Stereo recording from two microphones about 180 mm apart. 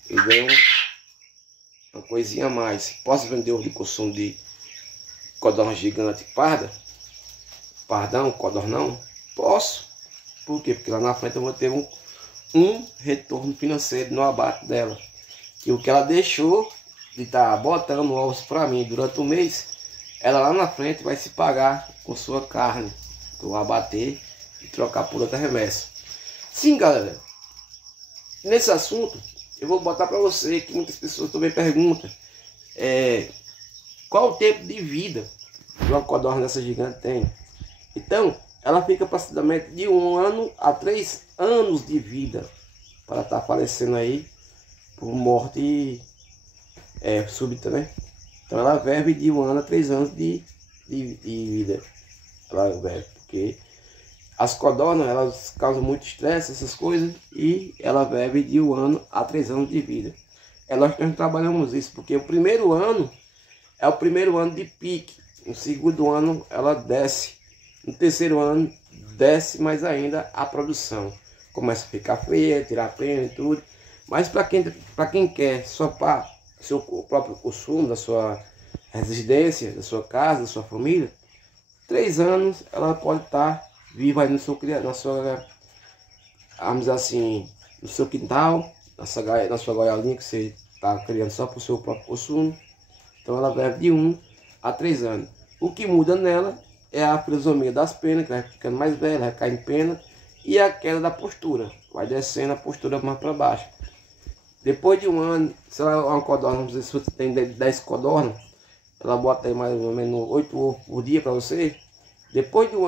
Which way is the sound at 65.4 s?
10° left (ahead or behind).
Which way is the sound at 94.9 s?
15° left (ahead or behind).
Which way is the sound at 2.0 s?
Centre (ahead or behind).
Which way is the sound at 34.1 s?
5° left (ahead or behind).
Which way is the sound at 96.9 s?
20° left (ahead or behind).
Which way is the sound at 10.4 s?
Centre (ahead or behind).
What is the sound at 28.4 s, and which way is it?
Speech, 5° left (ahead or behind).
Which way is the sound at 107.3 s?
15° left (ahead or behind).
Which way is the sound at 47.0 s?
25° left (ahead or behind).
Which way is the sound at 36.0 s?
25° left (ahead or behind).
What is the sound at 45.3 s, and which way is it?
Speech, 25° left (ahead or behind).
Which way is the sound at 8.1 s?
5° left (ahead or behind).